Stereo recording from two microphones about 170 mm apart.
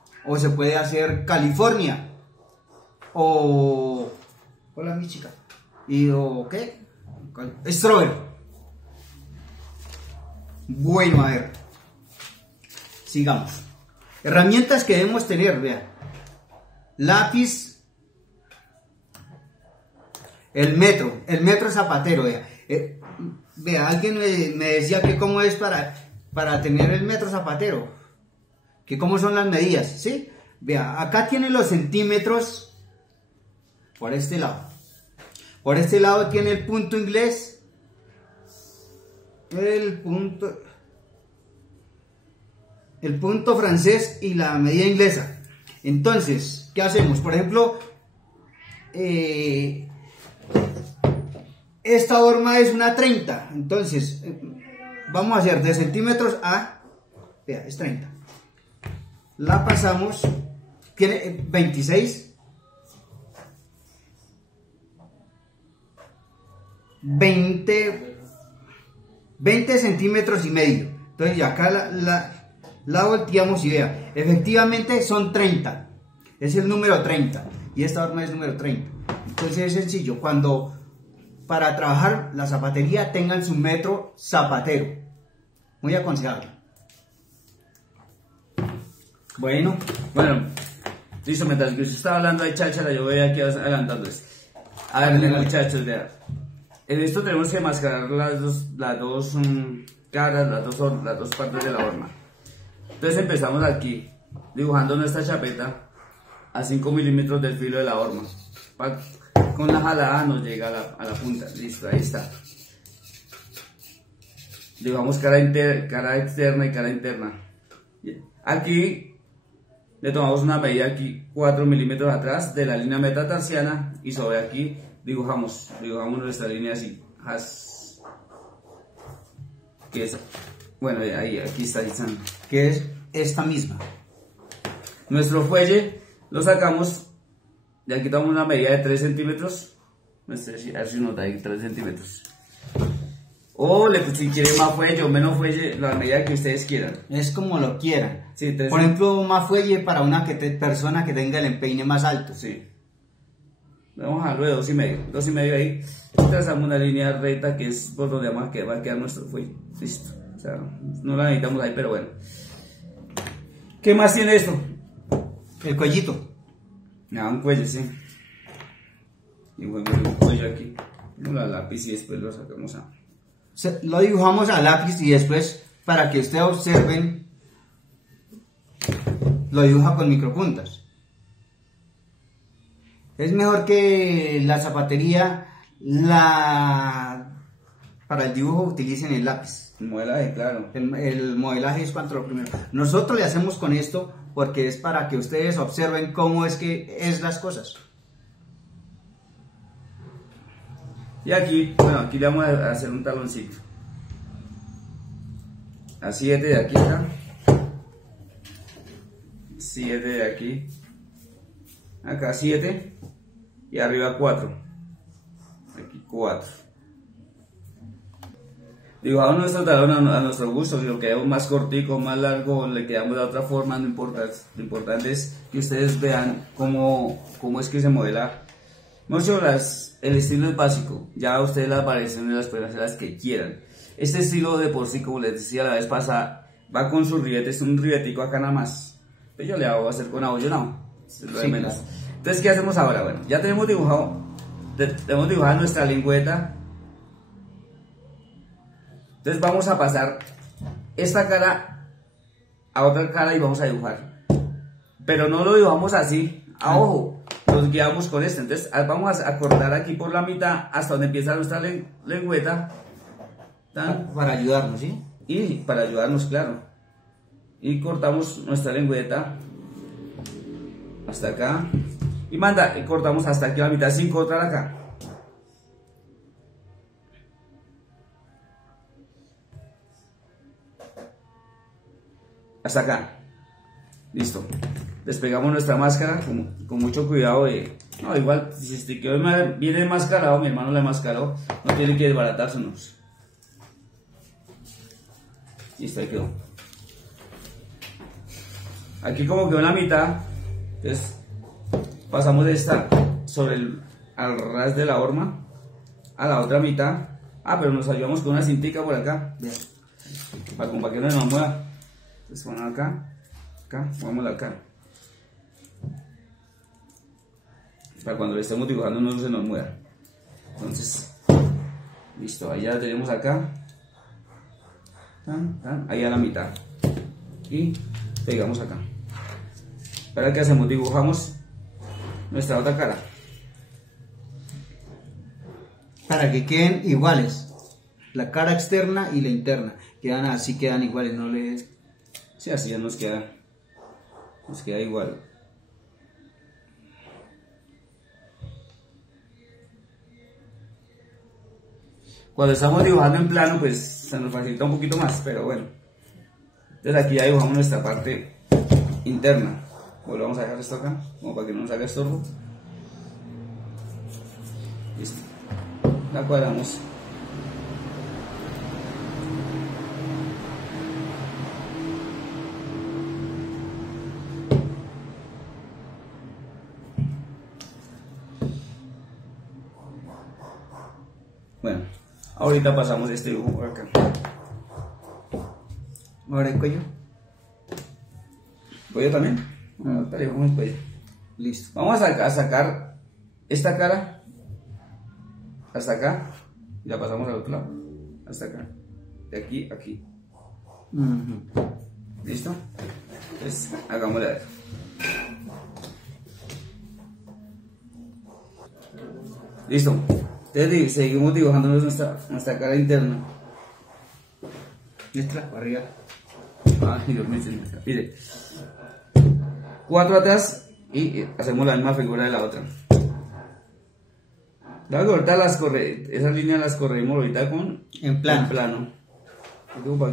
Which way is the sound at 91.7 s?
10° right (ahead or behind).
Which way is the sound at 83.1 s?
15° left (ahead or behind).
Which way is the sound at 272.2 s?
20° right (ahead or behind).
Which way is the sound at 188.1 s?
20° left (ahead or behind).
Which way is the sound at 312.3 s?
20° right (ahead or behind).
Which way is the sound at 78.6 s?
20° left (ahead or behind).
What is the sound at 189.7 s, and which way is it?
Speech, 20° right (ahead or behind).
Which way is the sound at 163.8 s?
20° right (ahead or behind).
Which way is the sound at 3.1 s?
20° left (ahead or behind).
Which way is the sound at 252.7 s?
20° right (ahead or behind).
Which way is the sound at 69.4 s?
20° left (ahead or behind).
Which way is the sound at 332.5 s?
15° right (ahead or behind).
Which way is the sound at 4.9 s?
Centre (ahead or behind).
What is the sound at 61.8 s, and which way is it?
A man's voice, 20° left (ahead or behind).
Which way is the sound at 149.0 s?
15° left (ahead or behind).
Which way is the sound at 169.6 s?
15° right (ahead or behind).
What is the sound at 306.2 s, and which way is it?
Speech, 20° right (ahead or behind).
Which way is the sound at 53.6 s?
Centre (ahead or behind).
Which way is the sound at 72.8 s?
20° left (ahead or behind).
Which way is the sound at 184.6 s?
30° left (ahead or behind).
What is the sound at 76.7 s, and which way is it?
Speech, centre (ahead or behind).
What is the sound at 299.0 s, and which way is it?
Speech, 20° right (ahead or behind).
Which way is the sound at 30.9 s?
15° left (ahead or behind).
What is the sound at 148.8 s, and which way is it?
A man's voice, centre (ahead or behind).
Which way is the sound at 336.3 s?
Centre (ahead or behind).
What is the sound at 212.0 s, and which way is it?
Speech, 20° right (ahead or behind).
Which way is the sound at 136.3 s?
15° right (ahead or behind).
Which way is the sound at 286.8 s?
15° right (ahead or behind).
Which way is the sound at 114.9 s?
15° right (ahead or behind).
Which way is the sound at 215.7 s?
20° right (ahead or behind).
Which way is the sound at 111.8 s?
15° right (ahead or behind).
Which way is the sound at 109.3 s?
15° right (ahead or behind).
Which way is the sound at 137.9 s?
15° right (ahead or behind).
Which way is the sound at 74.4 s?
20° left (ahead or behind).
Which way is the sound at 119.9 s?
15° right (ahead or behind).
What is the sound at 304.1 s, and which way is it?
Speech, 15° right (ahead or behind).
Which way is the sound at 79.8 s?
15° left (ahead or behind).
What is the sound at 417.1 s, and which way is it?
Speech, 20° right (ahead or behind).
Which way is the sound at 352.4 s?
20° right (ahead or behind).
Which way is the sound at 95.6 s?
15° right (ahead or behind).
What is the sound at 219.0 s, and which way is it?
Speech, 20° right (ahead or behind).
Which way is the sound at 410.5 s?
15° right (ahead or behind).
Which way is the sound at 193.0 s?
20° left (ahead or behind).